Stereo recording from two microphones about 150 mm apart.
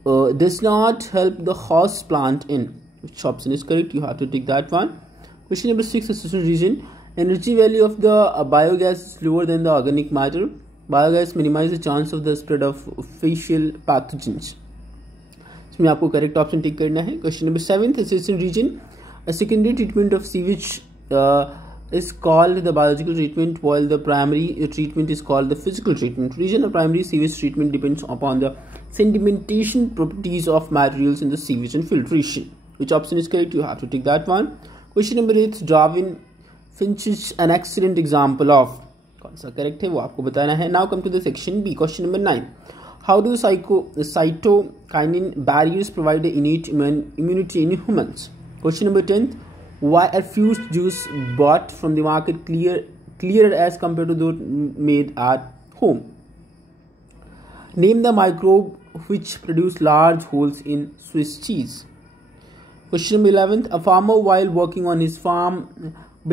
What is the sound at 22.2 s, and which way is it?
Speech, 20° right (ahead or behind).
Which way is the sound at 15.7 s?
25° right (ahead or behind).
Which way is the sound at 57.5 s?
25° right (ahead or behind).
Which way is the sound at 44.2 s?
25° right (ahead or behind).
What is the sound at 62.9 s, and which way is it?
Speech, 30° right (ahead or behind).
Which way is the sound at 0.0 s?
20° right (ahead or behind).